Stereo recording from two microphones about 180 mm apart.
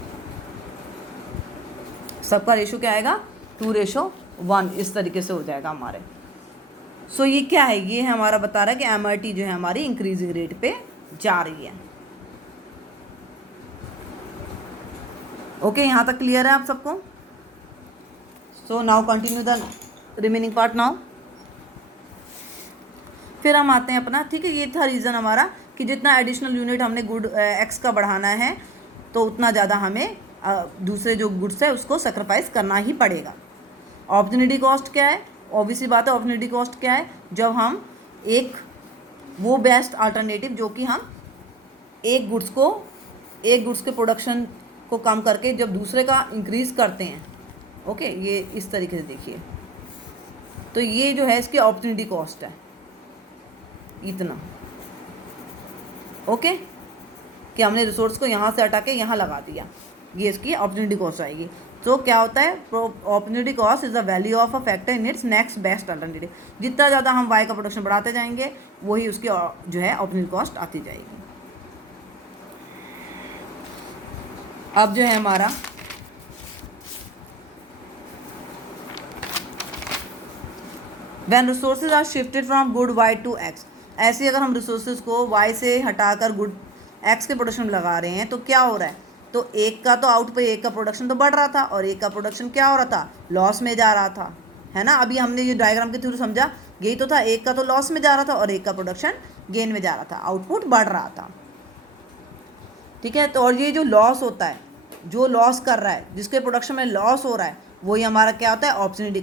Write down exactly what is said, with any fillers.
सबका रेशो क्या आएगा, टू रेशो वन, इस तरीके से हो जाएगा हमारे। सो so, ये क्या है, ये हमारा बता रहा है कि एम आर टी जो है हमारी इंक्रीजिंग रेट पे जा रही है। ओके, यहाँ तक क्लियर है आप सबको? So now continue the remaining part now. फिर हम आते हैं अपना, ठीक है, ये था रीज़न हमारा कि जितना एडिशनल यूनिट हमने गुड एक्स का बढ़ाना है तो उतना ज़्यादा हमें आ, दूसरे जो गुड्स है उसको सेक्रीफाइस करना ही पड़ेगा। अपॉर्चुनिटी कॉस्ट क्या है, ऑब्वियसली बात है, अपॉर्चुनिटी कॉस्ट क्या है, जब हम एक वो बेस्ट अल्टरनेटिव जो कि हम एक गुड्स को एक गुड्स के प्रोडक्शन को कम करके जब दूसरे का इंक्रीज़ करते हैं, ओके, ये इस तरीके से देखिए, तो ये जो है इसकी अपॉर्चुनिटी कॉस्ट है इतना, ओके, कि हमने रिसोर्स को यहाँ से हटा के यहाँ लगा दिया, ये इसकी अपॉर्चुनिटी कॉस्ट आएगी। तो क्या होता है, opportunity cost is the value of a factor in its next best alternative. जितना ज़्यादा हम वाई का प्रोडक्शन बढ़ाते जाएंगे वही उसकी जो है अपॉर्चुनिटी कॉस्ट आती जाएगी। अब जो है हमारा when resources are shifted from good Y to x, ऐसे अगर हम रिसोर्सेज को वाई से हटाकर गुड एक्स के प्रोडक्शन में लगा रहे हैं तो क्या हो रहा है, तो एक का तो आउट पे एक का प्रोडक्शन तो बढ़ रहा था और एक का प्रोडक्शन क्या हो रहा था, लॉस में जा रहा था, है ना। अभी हमने ये डायग्राम के थ्रू समझा, यही तो था, एक का तो लॉस में जा रहा था और एक का प्रोडक्शन गेन में जा रहा था, आउटपुट बढ़ रहा था, ठीक है। तो और ये जो लॉस होता है, जो लॉस कर रहा है, जिसके प्रोडक्शन में लॉस हो रहा है, वही हमारा क्या होता है, अपॉर्चुनिटी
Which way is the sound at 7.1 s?
10° right (ahead or behind).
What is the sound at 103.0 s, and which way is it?
A woman's voice, 20° right (ahead or behind).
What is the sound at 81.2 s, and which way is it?
A woman's voice, 15° right (ahead or behind).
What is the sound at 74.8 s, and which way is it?
A woman's voice, 25° right (ahead or behind).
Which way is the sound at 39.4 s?
20° right (ahead or behind).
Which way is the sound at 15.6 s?
15° right (ahead or behind).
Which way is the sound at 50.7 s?
20° right (ahead or behind).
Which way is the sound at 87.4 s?
15° right (ahead or behind).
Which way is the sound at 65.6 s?
15° right (ahead or behind).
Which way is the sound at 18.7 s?
15° right (ahead or behind).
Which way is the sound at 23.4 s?
20° right (ahead or behind).